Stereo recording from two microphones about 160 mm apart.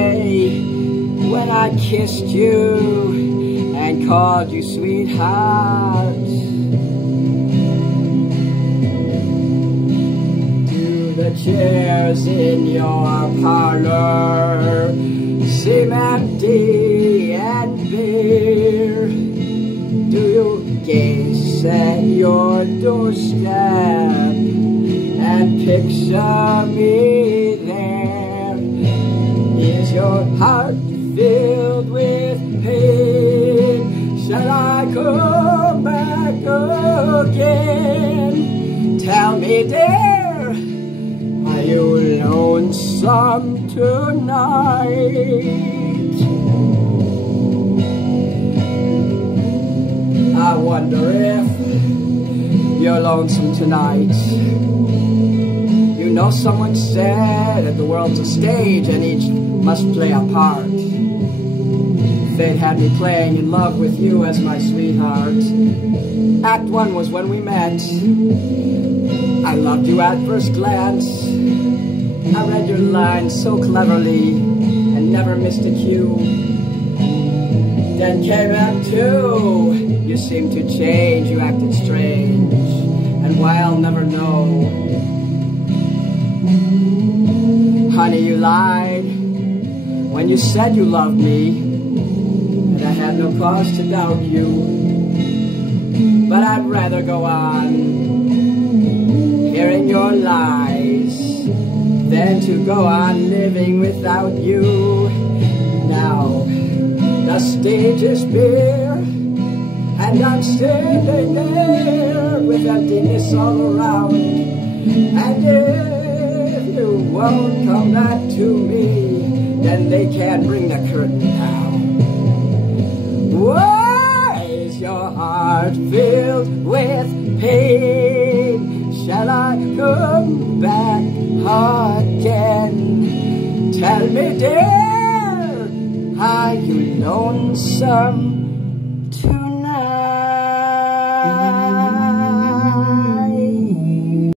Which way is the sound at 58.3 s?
25° left (ahead or behind).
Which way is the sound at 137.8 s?
30° left (ahead or behind).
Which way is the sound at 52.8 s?
25° left (ahead or behind).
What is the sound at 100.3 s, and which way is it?
Music, 30° left (ahead or behind).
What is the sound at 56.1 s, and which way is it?
Speech, 25° left (ahead or behind).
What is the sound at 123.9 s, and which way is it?
Music, 25° left (ahead or behind).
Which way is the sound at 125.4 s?
30° left (ahead or behind).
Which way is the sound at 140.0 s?
35° left (ahead or behind).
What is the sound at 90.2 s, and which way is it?
Speech, 30° left (ahead or behind).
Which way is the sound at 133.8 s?
25° left (ahead or behind).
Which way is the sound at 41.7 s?
40° left (ahead or behind).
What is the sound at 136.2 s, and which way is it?
Music, 25° left (ahead or behind).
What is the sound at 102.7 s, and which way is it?
Music, 35° left (ahead or behind).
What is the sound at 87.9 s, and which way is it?
Speech, 30° left (ahead or behind).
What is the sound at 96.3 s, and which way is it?
Music, 35° left (ahead or behind).